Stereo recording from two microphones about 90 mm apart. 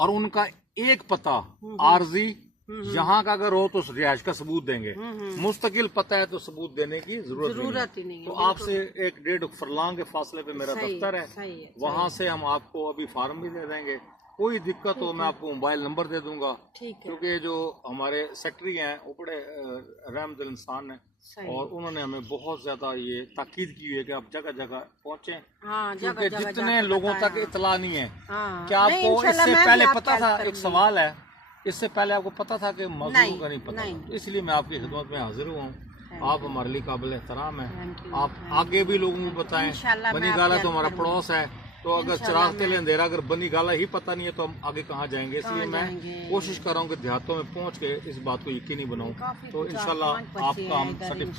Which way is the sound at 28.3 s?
25° left (ahead or behind).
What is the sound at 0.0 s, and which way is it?
Speech, 45° left (ahead or behind).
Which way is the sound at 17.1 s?
45° left (ahead or behind).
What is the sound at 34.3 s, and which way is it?
A man's voice, 55° left (ahead or behind).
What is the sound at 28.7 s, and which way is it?
Speech, 50° left (ahead or behind).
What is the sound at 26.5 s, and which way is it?
Speech, 55° left (ahead or behind).